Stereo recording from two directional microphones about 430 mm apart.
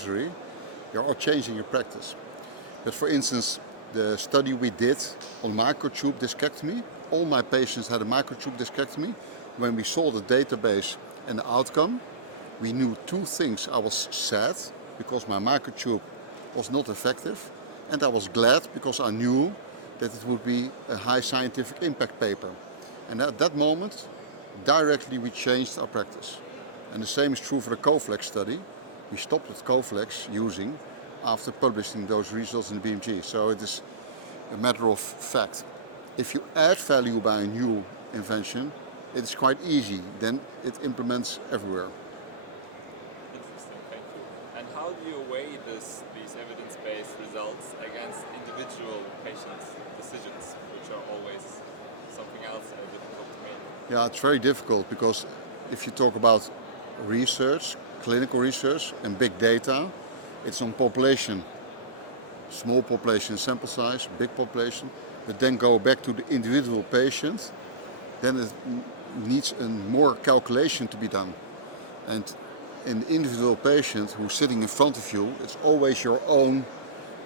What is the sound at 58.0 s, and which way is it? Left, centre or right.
Speech, right.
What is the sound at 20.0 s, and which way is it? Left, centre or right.
Speech, right.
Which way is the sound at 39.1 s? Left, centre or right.
Right.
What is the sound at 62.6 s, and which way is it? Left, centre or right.
Speech, right.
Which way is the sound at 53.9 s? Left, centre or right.
Right.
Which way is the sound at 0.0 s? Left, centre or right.
Right.